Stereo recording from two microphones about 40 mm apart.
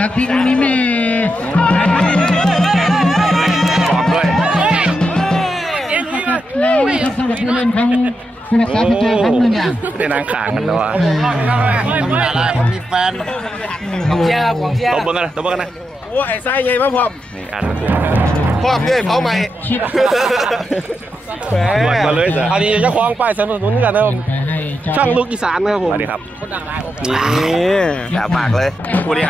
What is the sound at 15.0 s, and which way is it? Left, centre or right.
A man's voice, right.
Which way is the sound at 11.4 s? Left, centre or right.
Right.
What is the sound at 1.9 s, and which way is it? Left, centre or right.
Music, left.